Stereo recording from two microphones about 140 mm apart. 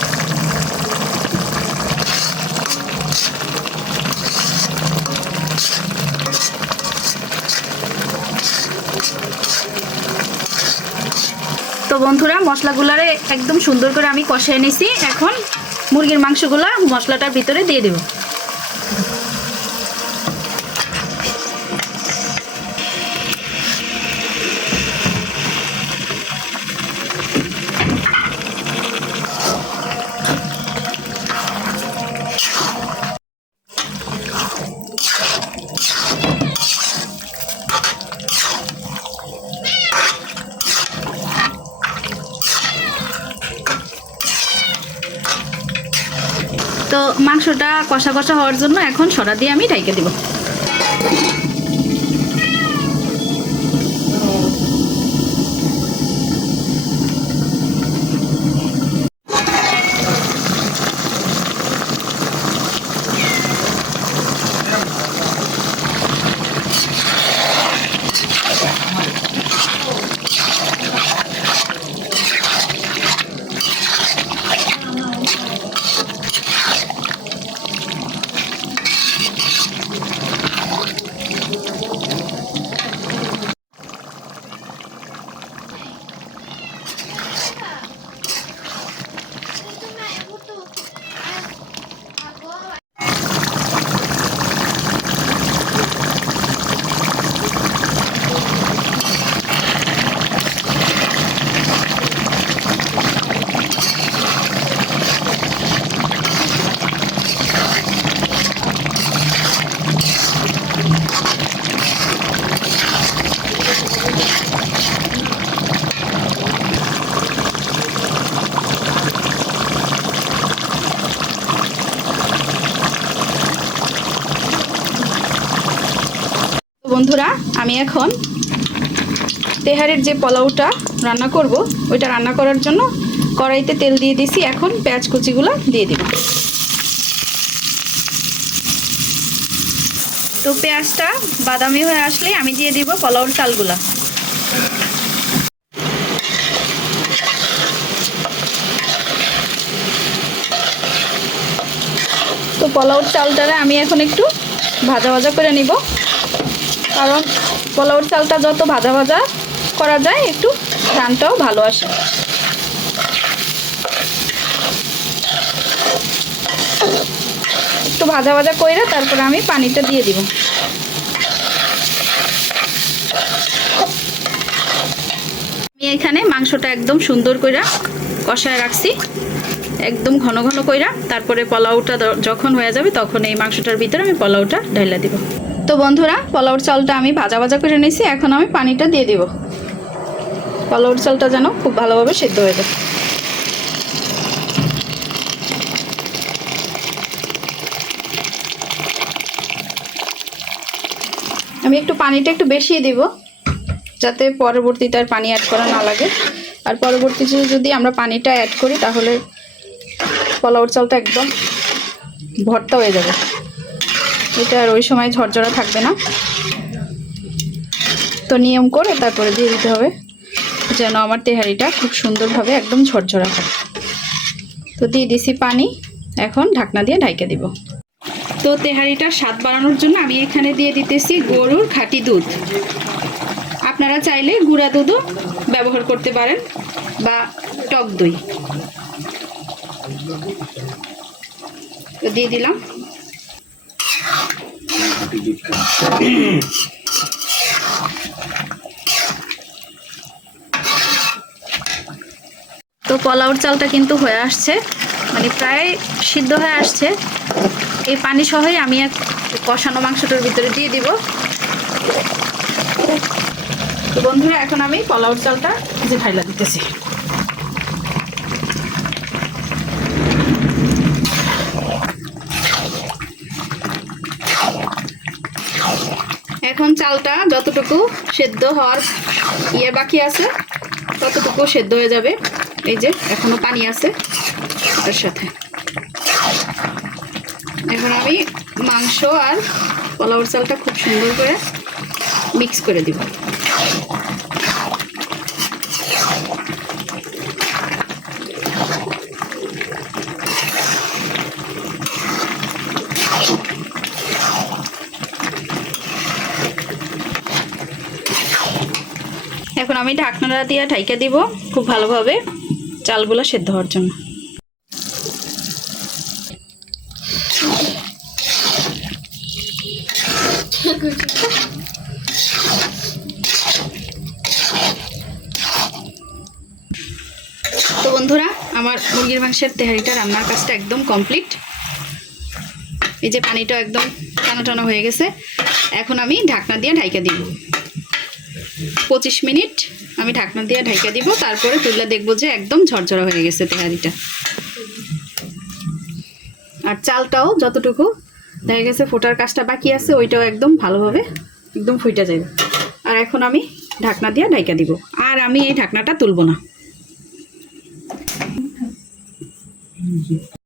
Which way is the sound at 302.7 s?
Centre (ahead or behind).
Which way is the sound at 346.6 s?
85° right.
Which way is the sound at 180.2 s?
Centre (ahead or behind).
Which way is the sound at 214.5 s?
15° left (ahead or behind).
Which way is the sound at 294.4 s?
Centre (ahead or behind).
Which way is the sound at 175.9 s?
5° right (ahead or behind).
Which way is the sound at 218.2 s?
20° left (ahead or behind).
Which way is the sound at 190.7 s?
Centre (ahead or behind).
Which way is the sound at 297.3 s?
10° right (ahead or behind).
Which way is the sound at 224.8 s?
10° left (ahead or behind).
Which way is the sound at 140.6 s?
5° right (ahead or behind).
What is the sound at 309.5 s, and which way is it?
Speech, 5° right (ahead or behind).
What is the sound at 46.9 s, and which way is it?
Speech, 10° right (ahead or behind).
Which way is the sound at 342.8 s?
75° right (ahead or behind).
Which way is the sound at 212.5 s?
15° left (ahead or behind).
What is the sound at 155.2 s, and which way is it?
Speech, 5° left (ahead or behind).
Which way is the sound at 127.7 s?
Centre (ahead or behind).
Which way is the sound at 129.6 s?
Centre (ahead or behind).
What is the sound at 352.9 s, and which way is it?
Speech, 65° right (ahead or behind).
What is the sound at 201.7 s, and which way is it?
Speech, centre (ahead or behind).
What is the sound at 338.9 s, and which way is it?
Speech, 90° right.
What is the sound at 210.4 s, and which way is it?
Speech, 20° left (ahead or behind).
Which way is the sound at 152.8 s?
5° left (ahead or behind).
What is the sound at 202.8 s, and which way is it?
Speech, 10° left (ahead or behind).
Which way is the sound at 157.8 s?
10° left (ahead or behind).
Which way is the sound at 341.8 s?
90° right.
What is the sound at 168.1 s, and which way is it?
Speech, 5° left (ahead or behind).